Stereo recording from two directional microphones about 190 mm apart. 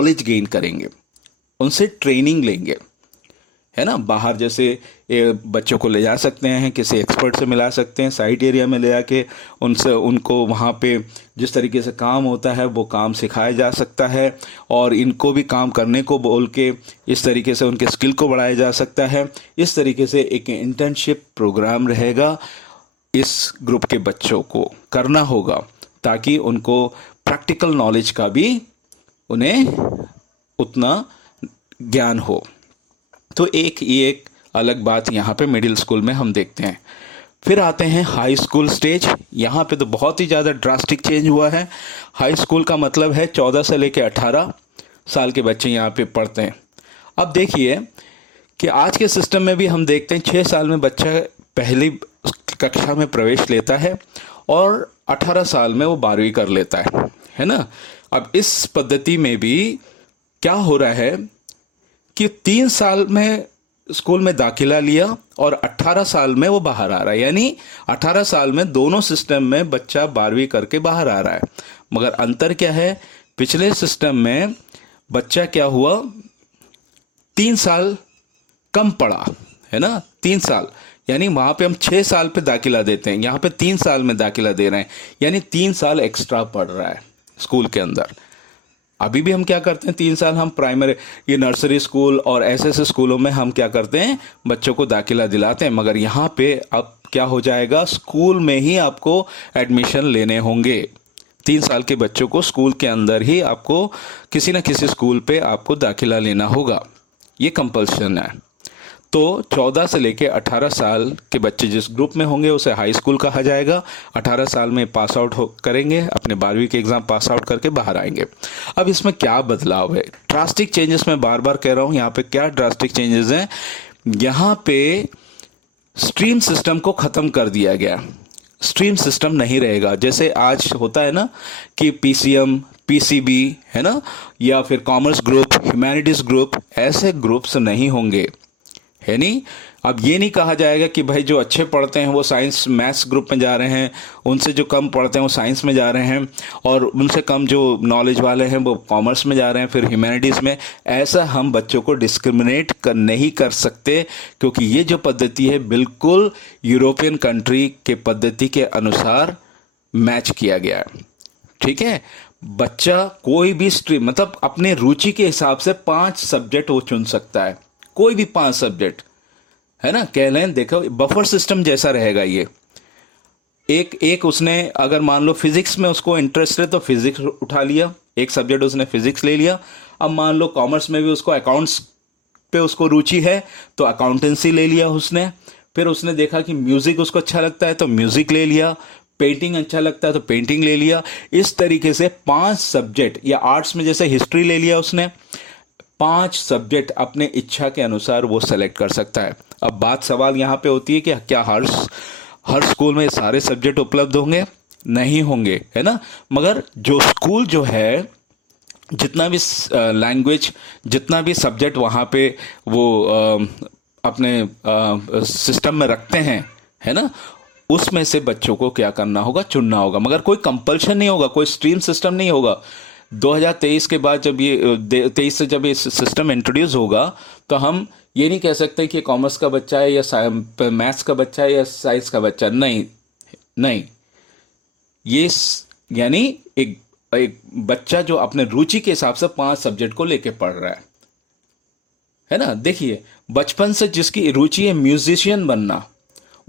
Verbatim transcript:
Knowledge gain करेंगे, उनसे training लेंगे, है ना। बाहर जैसे बच्चों को ले जा सकते हैं, किसी एक्सपर्ट से मिला सकते हैं, साइट एरिया में ले जाके उनसे उनको वहाँ पे जिस तरीके से काम होता है वो काम सिखाया जा सकता है, और इनको भी काम करने को बोल के इस तरीके से उनके स्किल को बढ़ाया जा सकता है। इस तरीके से एक इंटर्नशिप प्रोग्राम रहेगा, इस ग्रुप के बच्चों को करना होगा ताकि उनको प्रैक्टिकल नॉलेज का भी उन्हें उतना ज्ञान हो। तो एक ये एक अलग बात यहाँ पे मिडिल स्कूल में हम देखते हैं। फिर आते हैं हाई स्कूल स्टेज। यहाँ पे तो बहुत ही ज़्यादा ड्रास्टिक चेंज हुआ है। हाई स्कूल का मतलब है चौदह से लेकर अठारह साल के बच्चे यहाँ पे पढ़ते हैं। अब देखिए कि आज के सिस्टम में भी हम देखते हैं छः साल में बच्चा पहली कक्षा में प्रवेश लेता है और अठारह साल में वो बारहवीं कर लेता है, है ना। अब इस पद्धति में भी क्या हो रहा है कि तीन साल में स्कूल में दाखिला लिया और अठारह साल में वो बाहर आ रहा है, यानी अठारह साल में दोनों सिस्टम में बच्चा बारहवीं करके बाहर आ रहा है। मगर अंतर क्या है, पिछले सिस्टम में बच्चा क्या हुआ, तीन साल कम पढ़ा, है ना, तीन साल, यानी वहाँ पे हम छः साल पे दाखिला देते हैं, यहाँ पे तीन साल में दाखिला दे रहे हैं, यानी तीन साल एक्स्ट्रा पढ़ रहा है स्कूल के अंदर। अभी भी हम क्या करते हैं, तीन साल हम प्राइमरी ये नर्सरी स्कूल और ऐसे ऐसे स्कूलों में हम क्या करते हैं, बच्चों को दाखिला दिलाते हैं। मगर यहाँ पे अब क्या हो जाएगा, स्कूल में ही आपको एडमिशन लेने होंगे। तीन साल के बच्चों को स्कूल के अंदर ही आपको किसी न किसी स्कूल पे आपको दाखिला लेना होगा, ये कंपल्सन है। तो चौदह से लेके अठारह साल के बच्चे जिस ग्रुप में होंगे उसे हाई स्कूल कहा जाएगा। अठारह साल में पास आउट हो करेंगे, अपने बारहवीं के एग्ज़ाम पास आउट करके बाहर आएंगे। अब इसमें क्या बदलाव है, ड्रास्टिक चेंजेस मैं बार बार कह रहा हूँ, यहाँ पे क्या ड्रास्टिक चेंजेस हैं, यहाँ पे स्ट्रीम सिस्टम को ख़त्म कर दिया गया। स्ट्रीम सिस्टम नहीं रहेगा, जैसे आज होता है ना कि पीसीएम, पीसीबी, है ना, या फिर कॉमर्स ग्रुप, ह्यूमैनिटीज़ ग्रुप, ऐसे ग्रुप्स नहीं होंगे, है नहीं। अब ये नहीं कहा जाएगा कि भाई जो अच्छे पढ़ते हैं वो साइंस मैथ्स ग्रुप में जा रहे हैं, उनसे जो कम पढ़ते हैं वो साइंस में जा रहे हैं, और उनसे कम जो नॉलेज वाले हैं वो कॉमर्स में जा रहे हैं, फिर ह्यूमैनिटीज़ में। ऐसा हम बच्चों को डिस्क्रिमिनेट कर नहीं कर सकते, क्योंकि ये जो पद्धति है बिल्कुल यूरोपियन कंट्री के पद्धति के अनुसार मैच किया गया है, ठीक है। बच्चा कोई भी स्ट्रीम मतलब अपने रुचि के हिसाब से पाँच सब्जेक्ट वो चुन सकता है, कोई भी पांच सब्जेक्ट, है ना। कह लें, देखो बफर सिस्टम जैसा रहेगा ये। एक एक उसने अगर मान लो फिजिक्स में उसको इंटरेस्ट है तो फिजिक्स उठा लिया, एक सब्जेक्ट उसने फिजिक्स ले लिया। अब मान लो कॉमर्स में भी उसको अकाउंट्स पे उसको रुचि है तो अकाउंटेंसी ले लिया उसने। फिर उसने देखा कि म्यूजिक उसको अच्छा लगता है तो म्यूजिक ले लिया, पेंटिंग अच्छा लगता है तो पेंटिंग ले लिया। इस तरीके से पांच सब्जेक्ट, या आर्ट्स में जैसे हिस्ट्री ले लिया उसने, पांच सब्जेक्ट अपने इच्छा के अनुसार वो सेलेक्ट कर सकता है। अब बात सवाल यहाँ पे होती है कि क्या हर हर स्कूल में सारे सब्जेक्ट उपलब्ध होंगे? नहीं होंगे, है ना। मगर जो स्कूल जो है, जितना भी लैंग्वेज, जितना भी सब्जेक्ट वहाँ पे वो आ, अपने सिस्टम में रखते हैं, है ना, उसमें से बच्चों को क्या करना होगा, चुनना होगा। मगर कोई कंपल्शन नहीं होगा, कोई स्ट्रीम सिस्टम नहीं होगा। दो हज़ार तेईस के बाद जब ये तेईस से जब ये सिस्टम इंट्रोड्यूस होगा तो हम ये नहीं कह सकते कि कॉमर्स का बच्चा है या मैथ्स का बच्चा है या साइंस का बच्चा, नहीं नहीं ये यानी एक एक बच्चा जो अपने रुचि के हिसाब से पांच सब्जेक्ट को लेके पढ़ रहा है, है ना। देखिए बचपन से जिसकी रुचि है म्यूजिशियन बनना,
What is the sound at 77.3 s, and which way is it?
Speech, 45° left (ahead or behind).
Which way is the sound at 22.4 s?
40° left (ahead or behind).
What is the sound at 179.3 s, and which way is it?
Speech, 50° left (ahead or behind).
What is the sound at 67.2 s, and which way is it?
Speech, 50° left (ahead or behind).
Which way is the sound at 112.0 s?
35° left (ahead or behind).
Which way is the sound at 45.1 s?
40° left (ahead or behind).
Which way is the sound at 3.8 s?
40° left (ahead or behind).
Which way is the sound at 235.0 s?
35° left (ahead or behind).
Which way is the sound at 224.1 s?
35° left (ahead or behind).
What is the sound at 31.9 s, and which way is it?
Speech, 50° left (ahead or behind).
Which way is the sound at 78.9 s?
50° left (ahead or behind).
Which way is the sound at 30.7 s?
35° left (ahead or behind).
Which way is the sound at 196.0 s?
30° left (ahead or behind).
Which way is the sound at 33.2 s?
25° left (ahead or behind).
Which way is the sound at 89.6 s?
40° left (ahead or behind).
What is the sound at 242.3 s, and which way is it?
Speech, 45° left (ahead or behind).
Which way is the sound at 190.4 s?
50° left (ahead or behind).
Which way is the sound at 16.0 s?
35° left (ahead or behind).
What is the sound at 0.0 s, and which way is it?
Speech, 40° left (ahead or behind).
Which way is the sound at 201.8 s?
45° left (ahead or behind).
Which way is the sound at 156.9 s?
45° left (ahead or behind).